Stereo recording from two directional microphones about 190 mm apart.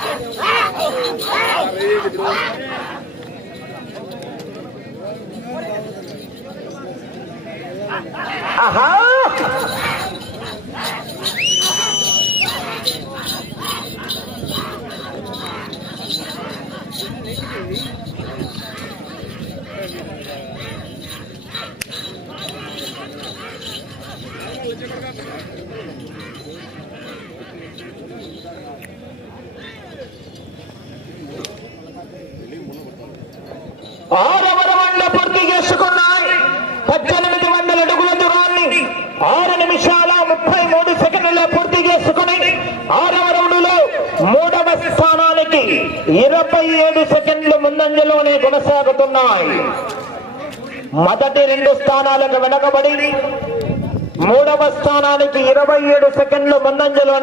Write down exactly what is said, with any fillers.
আহা ఆరవర మండల పూర్తి చేసుకున్నాయి. పద్దెనిమిది వందల అడుగుల దూరాన్ని ఆరు నిమిషాల ముప్పై మూడు సెకండ్ల పూర్తి చేసుకుని ఆరవ రౌండ్లో మూడవ స్థానానికి ఇరవై ఏడు సెకండ్లు ముందంజలోనే కొనసాగుతున్నాయి. మొదటి రెండు స్థానాలకు వెనకబడి మూడవ స్థానానికి ఇరవై ఏడు సెకండ్లు ముందంజలో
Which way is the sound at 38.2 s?
20° left (ahead or behind).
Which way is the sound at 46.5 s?
20° left (ahead or behind).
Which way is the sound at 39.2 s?
35° left (ahead or behind).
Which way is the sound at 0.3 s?
Centre (ahead or behind).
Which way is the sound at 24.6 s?
55° left (ahead or behind).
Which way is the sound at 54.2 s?
25° left (ahead or behind).